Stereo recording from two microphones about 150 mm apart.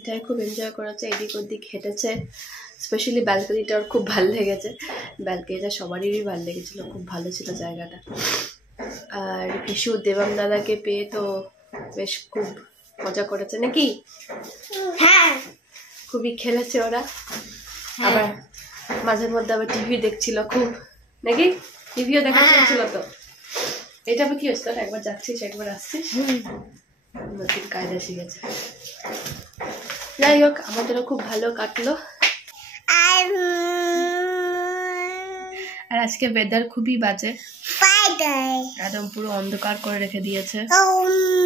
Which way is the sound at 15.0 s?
40° left (ahead or behind).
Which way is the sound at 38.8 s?
20° right (ahead or behind).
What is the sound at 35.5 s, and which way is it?
Speech, 15° right (ahead or behind).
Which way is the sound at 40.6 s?
25° left (ahead or behind).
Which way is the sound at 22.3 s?
25° left (ahead or behind).